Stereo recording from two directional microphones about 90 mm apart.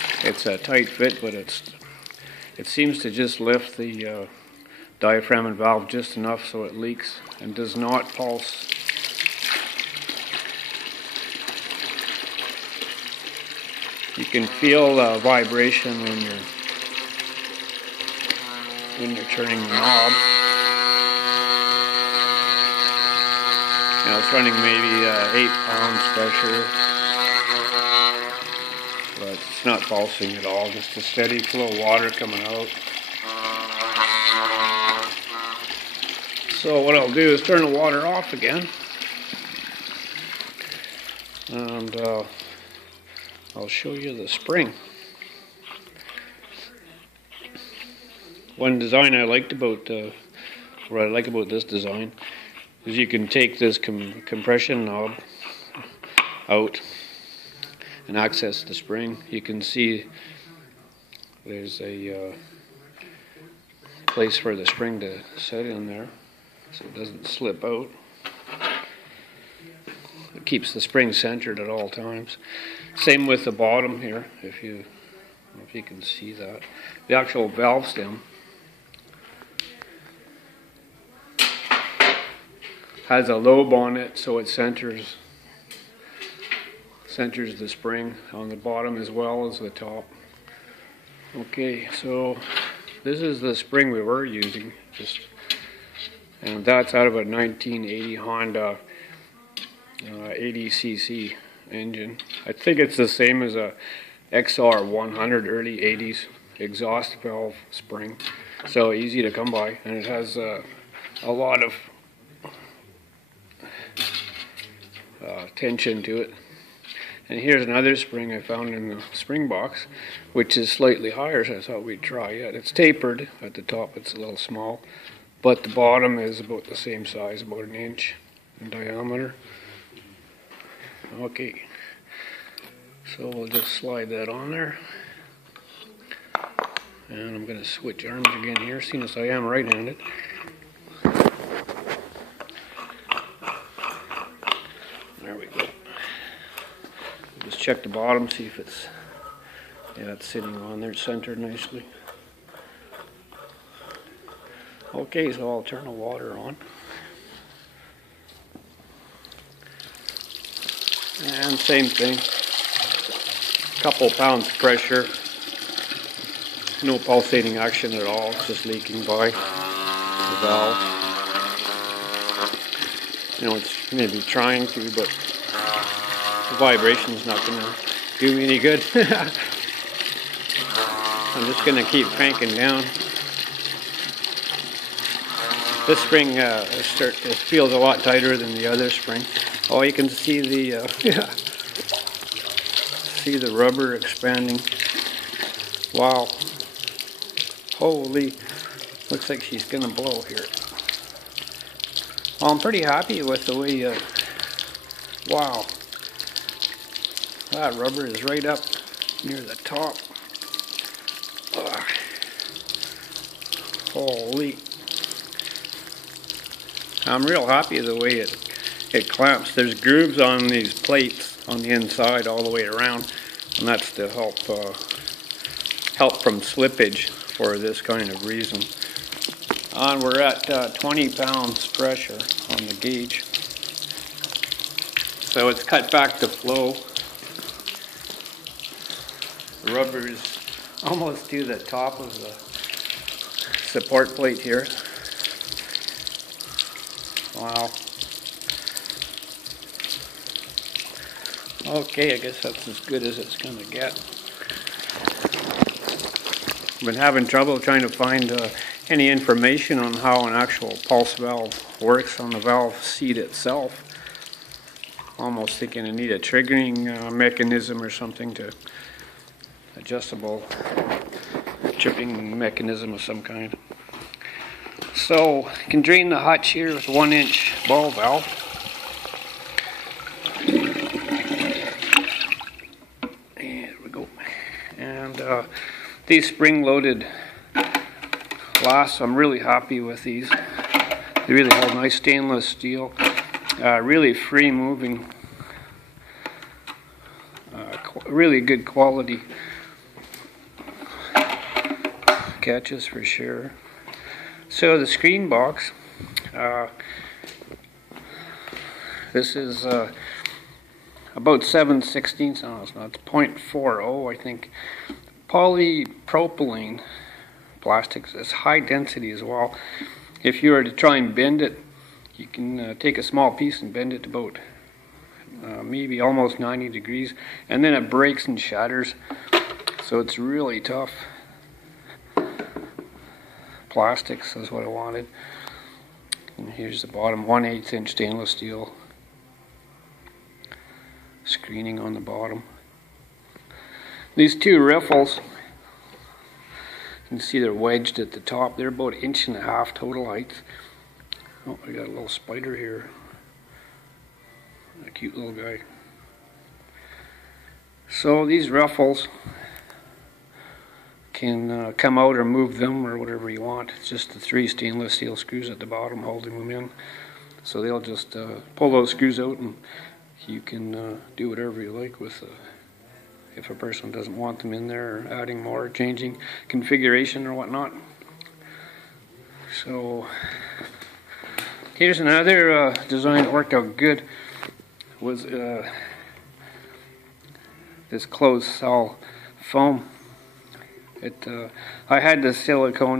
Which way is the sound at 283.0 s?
5° left (ahead or behind).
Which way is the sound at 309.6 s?
25° left (ahead or behind).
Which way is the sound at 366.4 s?
15° left (ahead or behind).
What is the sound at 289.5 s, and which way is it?
A man's voice, centre (ahead or behind).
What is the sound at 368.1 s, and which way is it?
Speech, 35° left (ahead or behind).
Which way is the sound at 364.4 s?
Centre (ahead or behind).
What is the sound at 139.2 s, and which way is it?
Speech, 20° left (ahead or behind).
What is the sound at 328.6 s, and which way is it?
Speech, 5° left (ahead or behind).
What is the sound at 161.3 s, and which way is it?
Water, 30° left (ahead or behind).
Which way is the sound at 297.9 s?
5° left (ahead or behind).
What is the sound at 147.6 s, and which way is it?
Speech, centre (ahead or behind).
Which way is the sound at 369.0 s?
20° left (ahead or behind).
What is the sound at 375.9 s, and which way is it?
Speech, 5° left (ahead or behind).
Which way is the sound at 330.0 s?
Centre (ahead or behind).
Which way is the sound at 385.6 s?
5° right (ahead or behind).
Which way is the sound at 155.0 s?
Centre (ahead or behind).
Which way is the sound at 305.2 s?
Centre (ahead or behind).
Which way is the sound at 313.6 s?
15° left (ahead or behind).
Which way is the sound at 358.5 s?
25° left (ahead or behind).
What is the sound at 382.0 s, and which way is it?
Speech, 5° left (ahead or behind).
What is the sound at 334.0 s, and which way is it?
Speech, 20° right (ahead or behind).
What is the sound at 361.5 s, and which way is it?
Speech, 20° left (ahead or behind).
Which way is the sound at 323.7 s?
10° right (ahead or behind).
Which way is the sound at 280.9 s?
5° left (ahead or behind).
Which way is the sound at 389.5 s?
10° right (ahead or behind).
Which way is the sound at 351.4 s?
25° left (ahead or behind).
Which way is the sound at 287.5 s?
Centre (ahead or behind).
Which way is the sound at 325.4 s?
15° left (ahead or behind).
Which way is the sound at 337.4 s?
5° right (ahead or behind).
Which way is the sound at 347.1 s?
10° right (ahead or behind).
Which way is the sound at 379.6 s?
25° left (ahead or behind).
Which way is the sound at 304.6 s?
25° right (ahead or behind).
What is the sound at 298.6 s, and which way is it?
Speech, 10° left (ahead or behind).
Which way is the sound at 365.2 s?
30° left (ahead or behind).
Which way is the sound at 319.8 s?
5° right (ahead or behind).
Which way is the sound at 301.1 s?
Centre (ahead or behind).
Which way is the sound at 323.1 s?
5° left (ahead or behind).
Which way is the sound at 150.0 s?
Centre (ahead or behind).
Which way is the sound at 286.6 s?
15° right (ahead or behind).